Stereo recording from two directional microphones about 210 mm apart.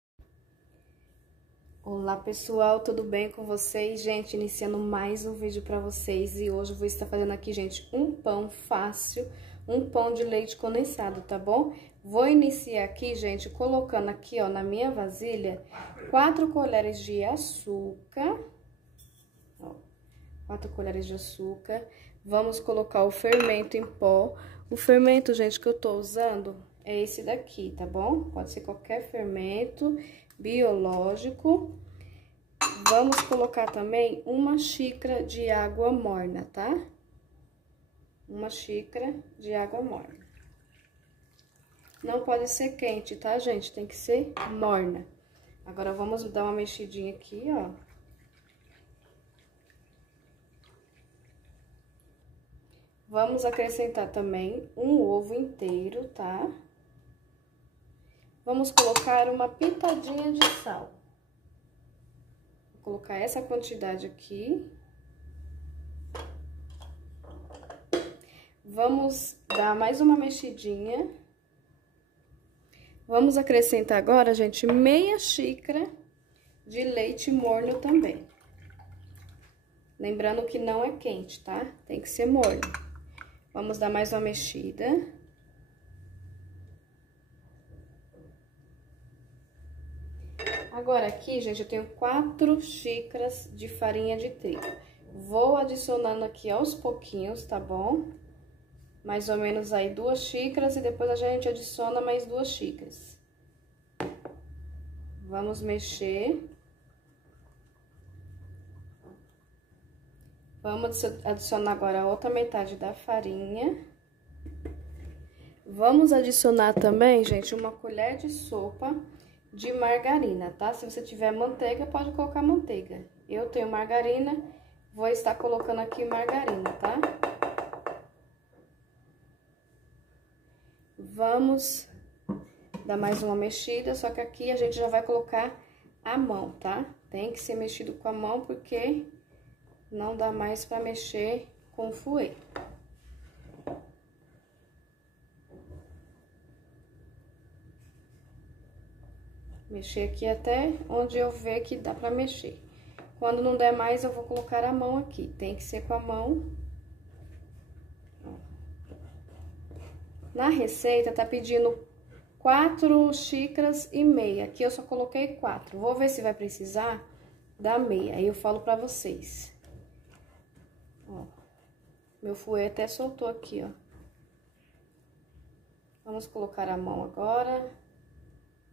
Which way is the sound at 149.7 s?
30° right (ahead or behind).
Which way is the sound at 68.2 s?
30° right (ahead or behind).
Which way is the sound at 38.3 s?
30° right (ahead or behind).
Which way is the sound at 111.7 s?
30° right (ahead or behind).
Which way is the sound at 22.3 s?
30° right (ahead or behind).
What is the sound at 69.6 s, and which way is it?
Speech, 25° right (ahead or behind).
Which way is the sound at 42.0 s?
35° right (ahead or behind).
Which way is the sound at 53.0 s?
30° right (ahead or behind).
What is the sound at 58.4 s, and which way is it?
Speech, 25° right (ahead or behind).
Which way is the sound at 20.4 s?
25° right (ahead or behind).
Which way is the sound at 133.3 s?
25° right (ahead or behind).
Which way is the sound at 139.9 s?
30° right (ahead or behind).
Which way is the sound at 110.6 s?
25° right (ahead or behind).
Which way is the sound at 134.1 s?
30° right (ahead or behind).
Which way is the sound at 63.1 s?
30° right (ahead or behind).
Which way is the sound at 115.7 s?
35° right (ahead or behind).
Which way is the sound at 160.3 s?
30° right (ahead or behind).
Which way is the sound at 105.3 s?
30° right (ahead or behind).